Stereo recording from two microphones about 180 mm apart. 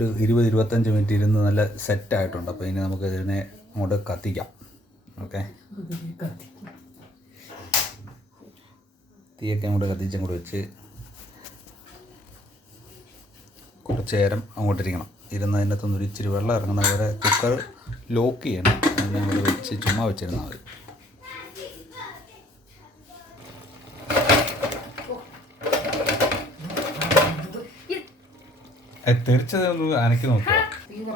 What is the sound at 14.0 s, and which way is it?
Speech, 5° right (ahead or behind).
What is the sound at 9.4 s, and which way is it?
Speech, 25° right (ahead or behind).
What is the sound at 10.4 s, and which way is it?
Speech, 10° right (ahead or behind).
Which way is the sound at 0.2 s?
10° left (ahead or behind).